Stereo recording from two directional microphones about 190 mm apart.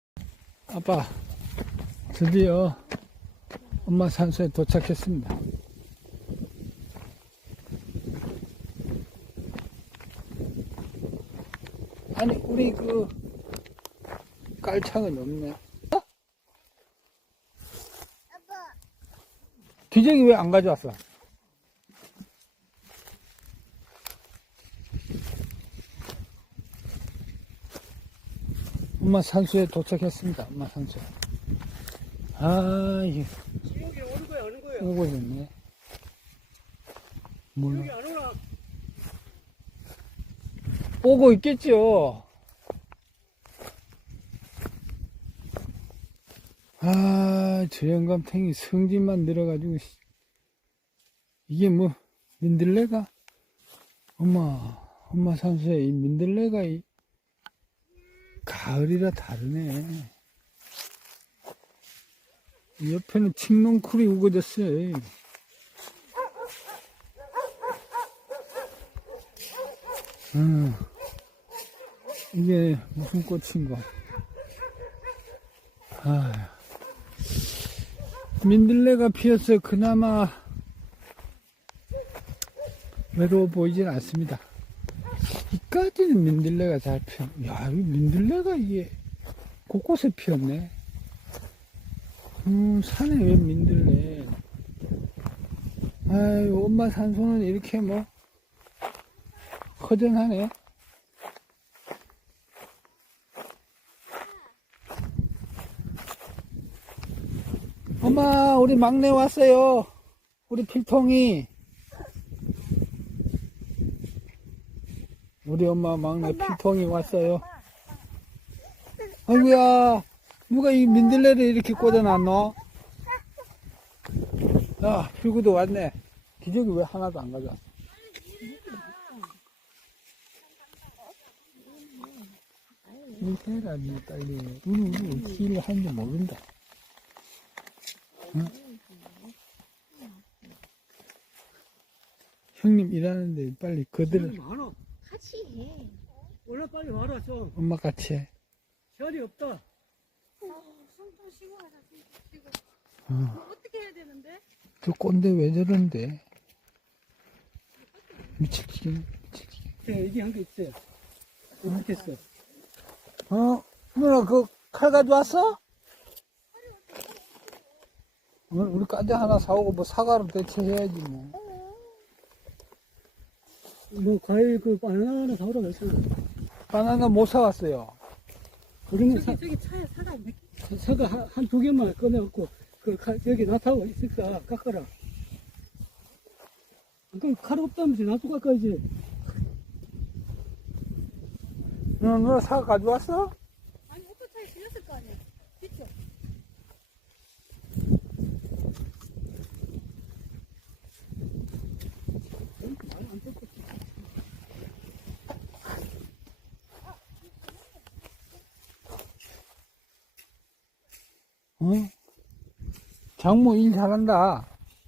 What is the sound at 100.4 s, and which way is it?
Speech, 10° left (ahead or behind).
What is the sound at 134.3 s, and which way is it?
Speech, 30° right (ahead or behind).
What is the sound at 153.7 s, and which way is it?
Speech, 80° right.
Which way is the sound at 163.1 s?
15° right (ahead or behind).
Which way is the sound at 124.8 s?
Centre (ahead or behind).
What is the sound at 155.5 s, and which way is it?
Speech, 50° left (ahead or behind).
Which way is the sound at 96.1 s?
10° right (ahead or behind).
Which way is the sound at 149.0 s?
60° left (ahead or behind).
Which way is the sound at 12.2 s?
10° left (ahead or behind).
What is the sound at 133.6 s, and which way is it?
Speech, 5° left (ahead or behind).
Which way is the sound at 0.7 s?
Centre (ahead or behind).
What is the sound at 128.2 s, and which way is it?
Wild animals, 65° left (ahead or behind).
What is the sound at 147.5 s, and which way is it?
Speech, 5° right (ahead or behind).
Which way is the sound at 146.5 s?
60° left (ahead or behind).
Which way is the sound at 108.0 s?
Centre (ahead or behind).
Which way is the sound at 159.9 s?
65° right (ahead or behind).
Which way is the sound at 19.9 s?
15° right (ahead or behind).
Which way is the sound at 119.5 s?
Centre (ahead or behind).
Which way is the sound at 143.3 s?
Centre (ahead or behind).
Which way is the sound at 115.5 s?
10° right (ahead or behind).